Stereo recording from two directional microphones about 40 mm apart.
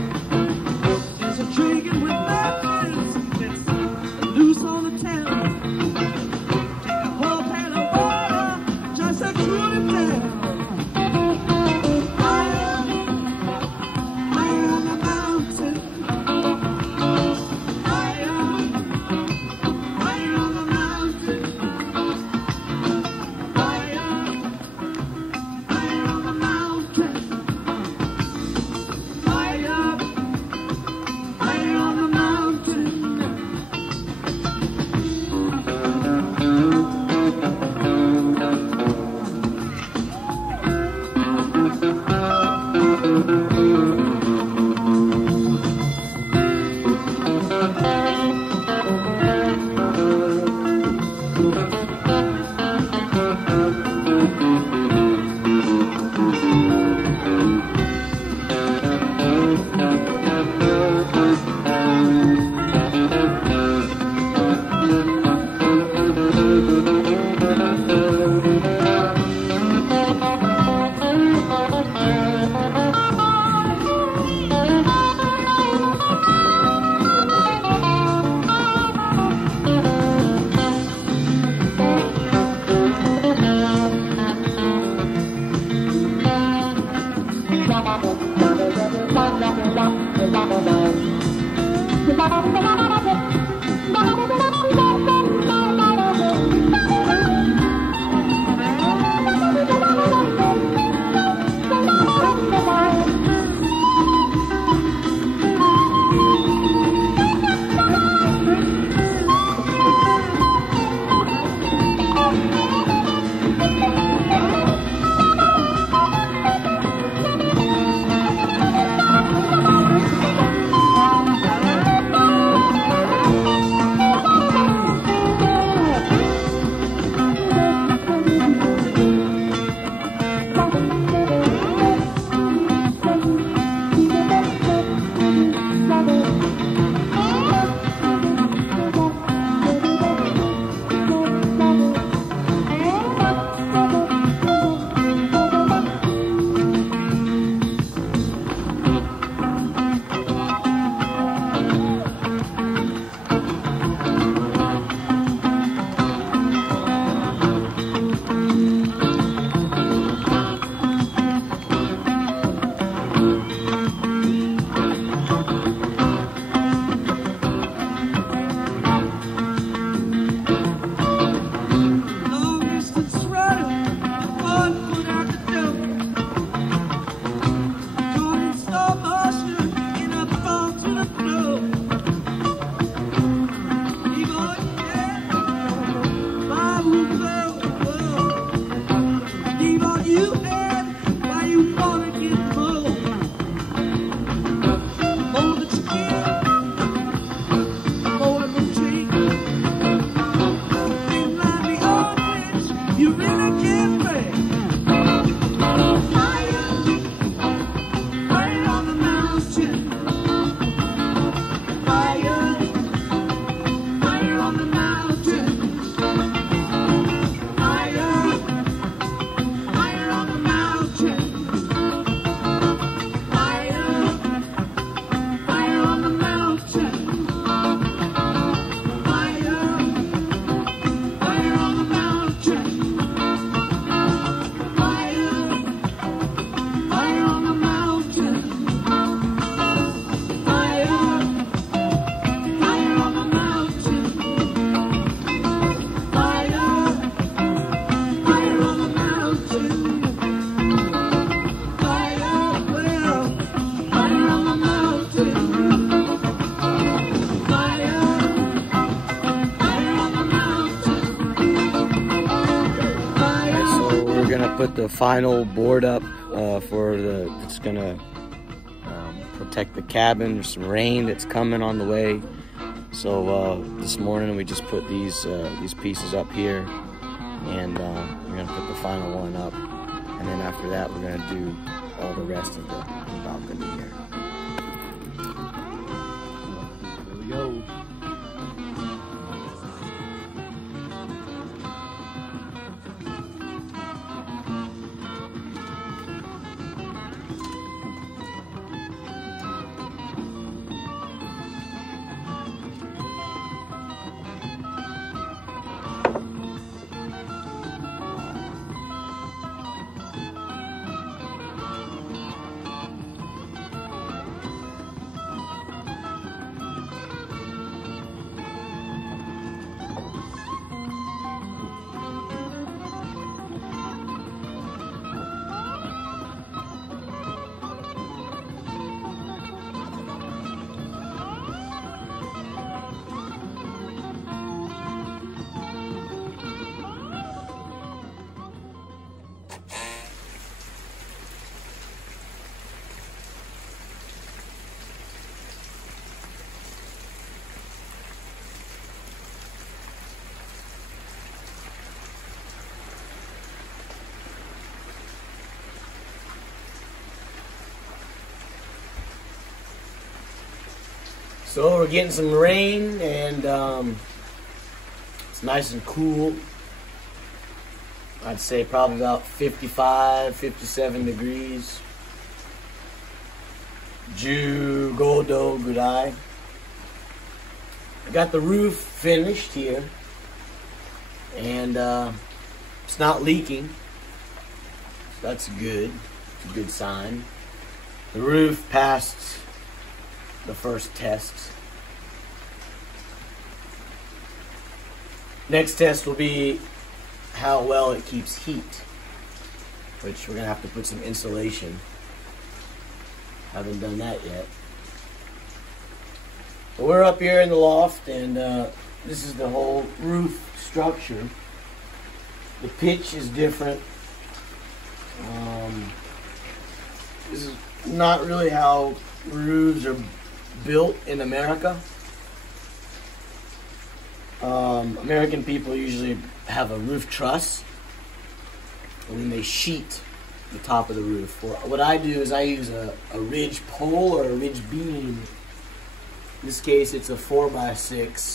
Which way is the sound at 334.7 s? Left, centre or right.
Right.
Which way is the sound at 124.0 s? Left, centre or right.
Right.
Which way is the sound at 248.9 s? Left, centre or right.
Right.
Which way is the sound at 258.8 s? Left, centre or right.
Right.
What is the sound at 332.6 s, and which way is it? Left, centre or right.
Music, right.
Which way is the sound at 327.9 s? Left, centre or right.
Right.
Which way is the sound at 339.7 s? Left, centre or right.
Centre.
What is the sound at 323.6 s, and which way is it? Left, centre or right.
Music, right.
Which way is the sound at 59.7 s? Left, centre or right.
Right.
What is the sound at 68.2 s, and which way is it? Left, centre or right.
Music, right.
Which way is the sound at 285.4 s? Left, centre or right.
Right.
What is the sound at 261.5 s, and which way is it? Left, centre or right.
Music, right.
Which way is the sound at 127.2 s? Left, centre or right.
Right.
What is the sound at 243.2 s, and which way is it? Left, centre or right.
Music, right.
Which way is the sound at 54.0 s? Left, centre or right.
Right.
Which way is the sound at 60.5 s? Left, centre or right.
Right.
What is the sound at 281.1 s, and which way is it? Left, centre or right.
Speech, right.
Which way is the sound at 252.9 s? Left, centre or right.
Right.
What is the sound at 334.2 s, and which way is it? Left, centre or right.
Music, right.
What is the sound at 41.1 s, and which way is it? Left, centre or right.
Music, right.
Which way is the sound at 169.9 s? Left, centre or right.
Right.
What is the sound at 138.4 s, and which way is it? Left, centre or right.
Music, right.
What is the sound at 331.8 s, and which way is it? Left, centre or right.
Music, right.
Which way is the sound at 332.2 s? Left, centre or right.
Right.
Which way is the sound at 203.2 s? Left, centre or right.
Right.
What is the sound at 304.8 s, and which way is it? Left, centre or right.
Music, right.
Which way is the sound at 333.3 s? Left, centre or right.
Right.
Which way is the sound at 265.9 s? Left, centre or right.
Left.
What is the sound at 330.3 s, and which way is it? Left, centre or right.
Music, right.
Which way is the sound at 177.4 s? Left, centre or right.
Centre.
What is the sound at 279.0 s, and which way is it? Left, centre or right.
Speech, right.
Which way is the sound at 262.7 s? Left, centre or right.
Right.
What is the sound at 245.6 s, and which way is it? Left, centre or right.
Music, right.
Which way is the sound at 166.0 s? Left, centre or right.
Right.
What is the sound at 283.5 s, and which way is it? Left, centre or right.
Speech, centre.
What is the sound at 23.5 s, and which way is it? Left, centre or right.
Music, right.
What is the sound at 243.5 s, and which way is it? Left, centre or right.
Music, right.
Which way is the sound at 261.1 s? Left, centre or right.
Right.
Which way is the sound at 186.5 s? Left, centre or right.
Right.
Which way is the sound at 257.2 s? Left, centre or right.
Right.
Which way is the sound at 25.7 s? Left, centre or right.
Right.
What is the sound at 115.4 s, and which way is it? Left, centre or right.
Music, right.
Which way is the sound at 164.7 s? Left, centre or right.
Right.